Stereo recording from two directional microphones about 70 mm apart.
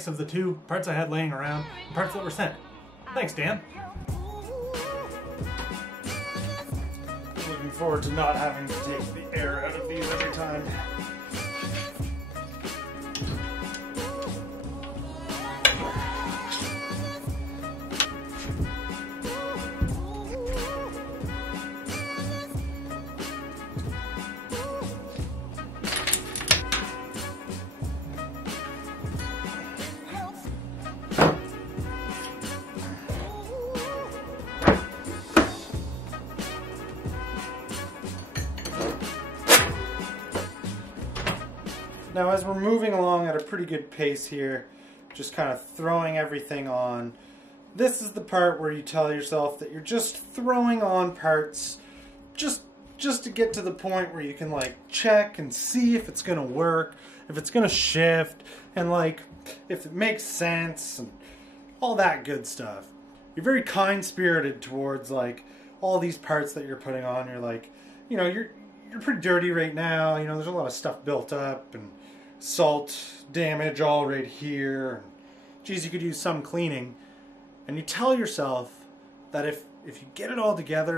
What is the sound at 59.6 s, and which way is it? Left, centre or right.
Speech, centre.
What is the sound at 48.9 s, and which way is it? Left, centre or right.
Speech, centre.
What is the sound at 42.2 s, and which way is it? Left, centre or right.
Speech, right.